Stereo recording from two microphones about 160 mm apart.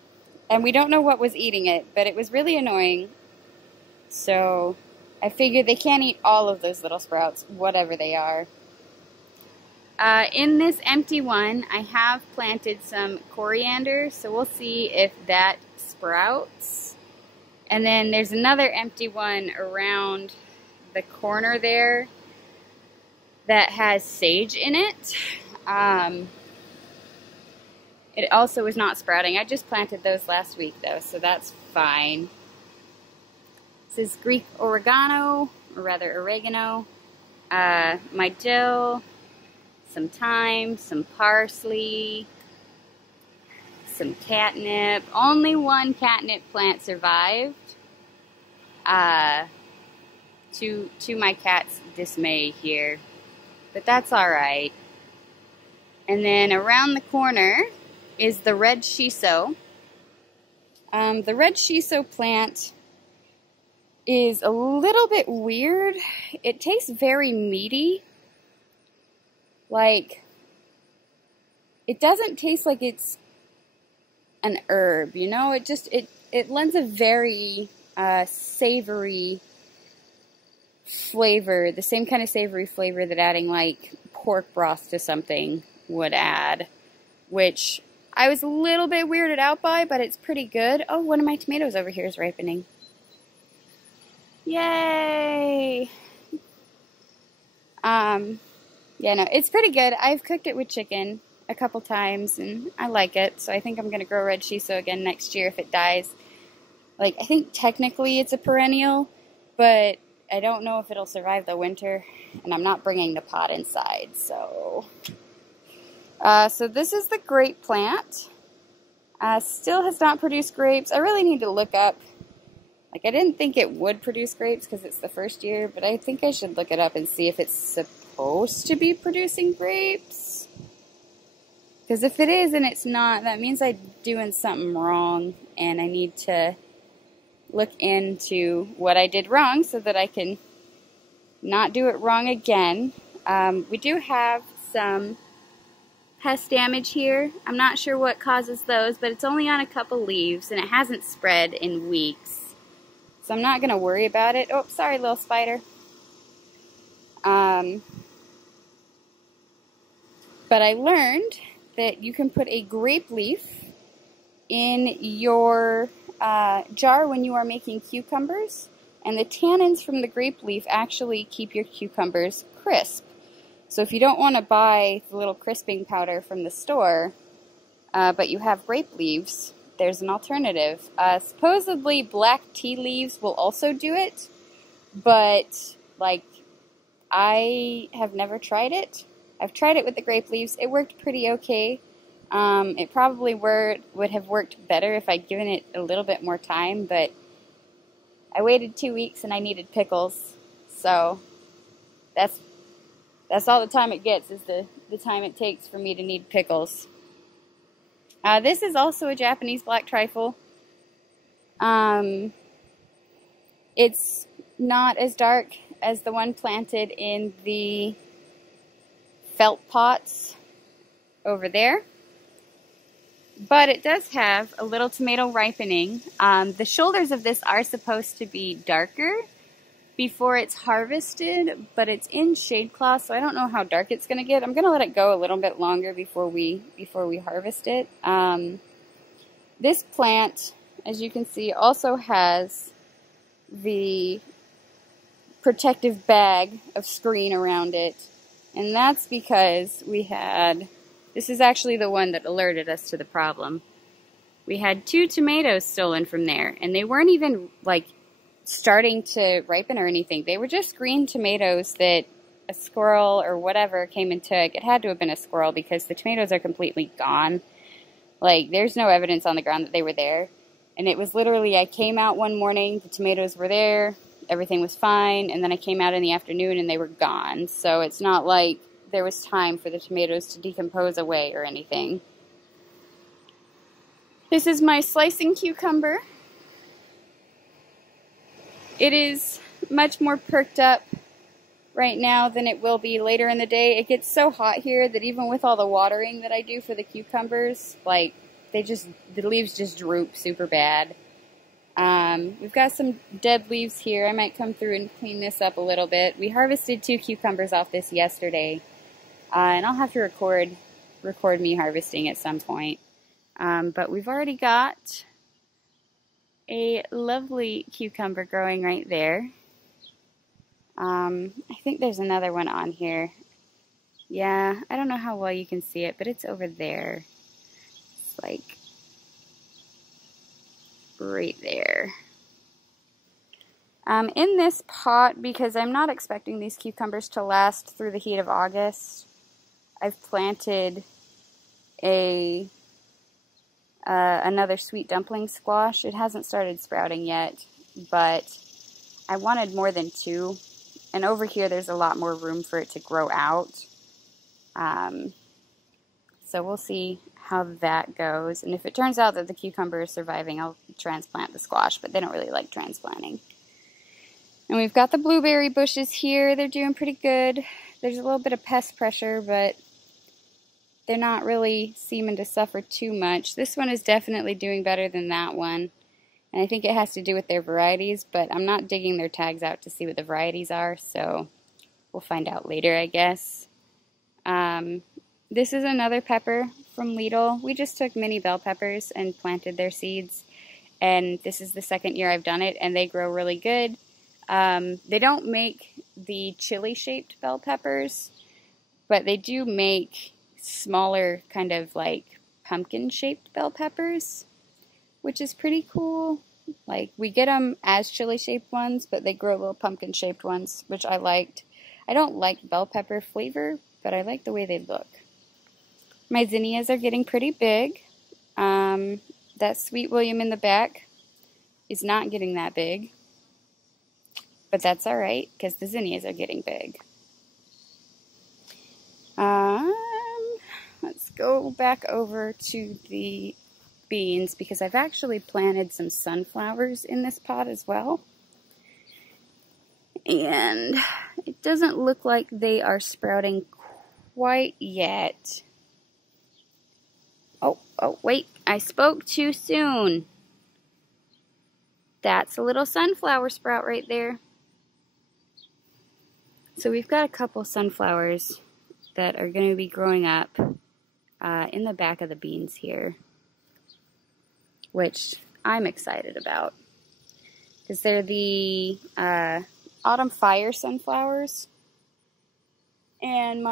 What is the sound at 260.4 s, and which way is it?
A woman's voice, 5° right (ahead or behind).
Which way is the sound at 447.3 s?
20° right (ahead or behind).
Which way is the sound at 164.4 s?
20° right (ahead or behind).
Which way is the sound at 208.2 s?
10° right (ahead or behind).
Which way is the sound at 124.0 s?
25° right (ahead or behind).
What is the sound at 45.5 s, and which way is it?
A woman's voice, 20° left (ahead or behind).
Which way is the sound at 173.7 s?
15° right (ahead or behind).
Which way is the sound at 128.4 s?
30° right (ahead or behind).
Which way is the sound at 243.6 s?
5° right (ahead or behind).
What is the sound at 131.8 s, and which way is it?
A woman's voice, 20° right (ahead or behind).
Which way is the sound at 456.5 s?
5° right (ahead or behind).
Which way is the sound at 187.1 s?
15° right (ahead or behind).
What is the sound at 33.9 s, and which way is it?
Speech, 25° right (ahead or behind).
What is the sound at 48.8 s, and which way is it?
A woman's voice, 15° left (ahead or behind).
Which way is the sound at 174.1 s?
30° right (ahead or behind).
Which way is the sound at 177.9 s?
5° right (ahead or behind).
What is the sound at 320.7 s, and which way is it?
Speech, 10° right (ahead or behind).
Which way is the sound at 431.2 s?
20° right (ahead or behind).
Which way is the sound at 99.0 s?
20° right (ahead or behind).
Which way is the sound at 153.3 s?
10° right (ahead or behind).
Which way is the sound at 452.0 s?
Centre (ahead or behind).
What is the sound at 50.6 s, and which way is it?
A woman's voice, 10° left (ahead or behind).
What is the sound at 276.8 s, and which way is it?
A woman's voice, 15° right (ahead or behind).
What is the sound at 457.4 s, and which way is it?
A woman's voice, 35° right (ahead or behind).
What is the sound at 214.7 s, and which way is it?
A woman's voice, 20° right (ahead or behind).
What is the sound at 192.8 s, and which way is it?
Speech, 10° right (ahead or behind).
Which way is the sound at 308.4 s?
60° right (ahead or behind).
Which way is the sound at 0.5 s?
40° right (ahead or behind).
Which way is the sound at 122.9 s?
40° right (ahead or behind).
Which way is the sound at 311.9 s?
10° right (ahead or behind).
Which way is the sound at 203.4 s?
15° left (ahead or behind).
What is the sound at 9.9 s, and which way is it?
A woman's voice, 10° right (ahead or behind).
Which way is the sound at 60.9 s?
45° right (ahead or behind).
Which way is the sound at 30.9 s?
40° right (ahead or behind).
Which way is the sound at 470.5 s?
40° right (ahead or behind).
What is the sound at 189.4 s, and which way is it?
Speech, 20° right (ahead or behind).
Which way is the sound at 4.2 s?
40° right (ahead or behind).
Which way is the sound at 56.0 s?
5° left (ahead or behind).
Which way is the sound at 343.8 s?
15° right (ahead or behind).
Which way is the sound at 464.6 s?
25° right (ahead or behind).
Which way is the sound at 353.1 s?
15° right (ahead or behind).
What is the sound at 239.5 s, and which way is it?
A woman's voice, 20° right (ahead or behind).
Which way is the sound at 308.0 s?
20° right (ahead or behind).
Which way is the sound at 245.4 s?
10° right (ahead or behind).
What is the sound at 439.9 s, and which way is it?
Speech, 25° right (ahead or behind).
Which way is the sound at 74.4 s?
25° right (ahead or behind).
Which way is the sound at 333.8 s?
10° right (ahead or behind).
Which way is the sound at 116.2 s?
10° right (ahead or behind).